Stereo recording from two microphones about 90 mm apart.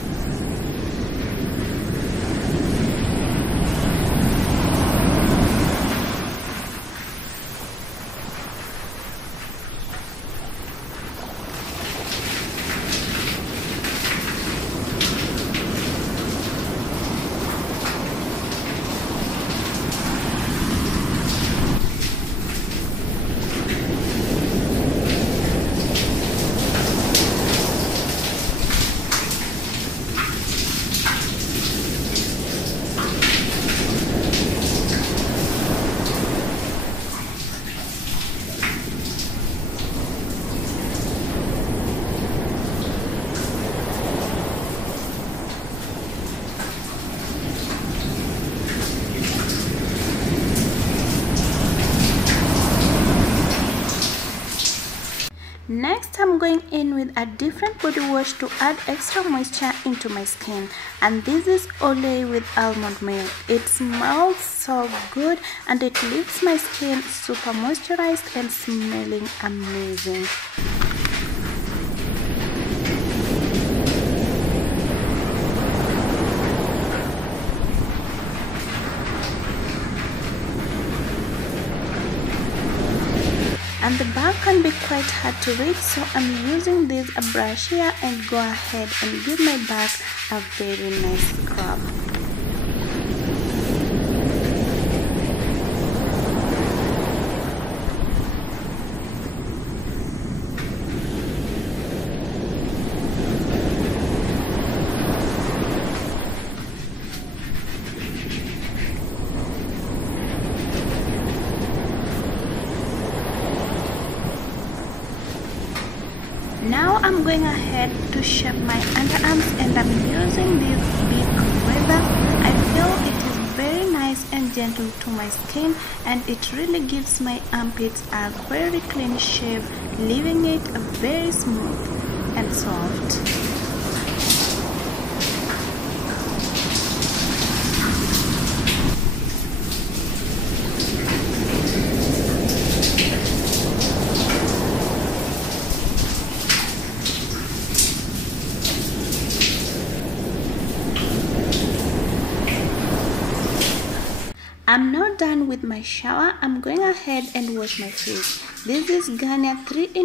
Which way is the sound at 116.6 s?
30° left (ahead or behind).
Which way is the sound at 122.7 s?
Centre (ahead or behind).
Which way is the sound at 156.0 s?
70° left (ahead or behind).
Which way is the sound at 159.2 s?
60° left (ahead or behind).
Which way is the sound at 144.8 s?
Centre (ahead or behind).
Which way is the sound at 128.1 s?
30° left (ahead or behind).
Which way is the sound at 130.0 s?
25° left (ahead or behind).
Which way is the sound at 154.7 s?
50° left (ahead or behind).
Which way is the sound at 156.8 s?
55° left (ahead or behind).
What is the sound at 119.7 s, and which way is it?
Speech, 20° left (ahead or behind).